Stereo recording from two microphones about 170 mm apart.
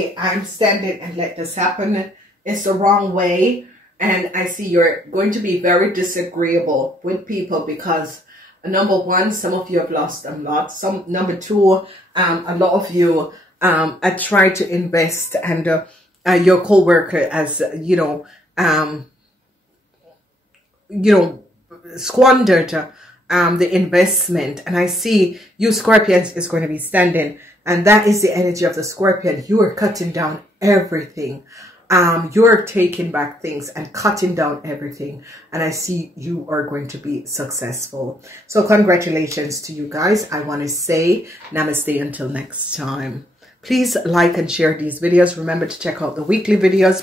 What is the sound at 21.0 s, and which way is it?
Speech, centre (ahead or behind).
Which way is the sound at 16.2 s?
Centre (ahead or behind).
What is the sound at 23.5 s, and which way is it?
Speech, 5° right (ahead or behind).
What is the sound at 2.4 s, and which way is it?
Speech, 50° right (ahead or behind).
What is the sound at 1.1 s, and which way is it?
Speech, 40° right (ahead or behind).